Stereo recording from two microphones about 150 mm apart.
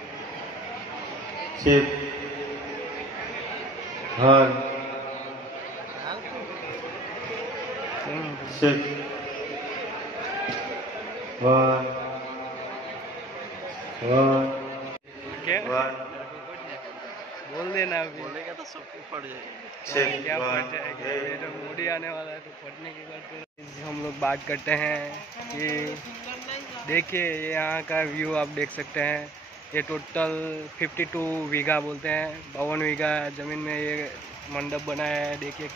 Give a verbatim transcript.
Sip. Hon. Sip. One. One. One. बोल देना अभी। बोलेगा तो सबको पड़ जाएगा। क्या पड़ जाएगा? ये तो मोदी आने वाला है तो पढ़ने के बाद हम लोग बात करते हैं कि देखिए ये यहाँ का व्यू आप देख सकते हैं। ये टोटल बावन बीघा बोलते हैं, बावन बीघा ज़मीन में ये मंडप बनाया है। देखिए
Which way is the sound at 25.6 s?
20° left (ahead or behind).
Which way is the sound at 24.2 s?
10° left (ahead or behind).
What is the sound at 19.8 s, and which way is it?
A man's voice, 20° left (ahead or behind).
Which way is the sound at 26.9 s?
15° left (ahead or behind).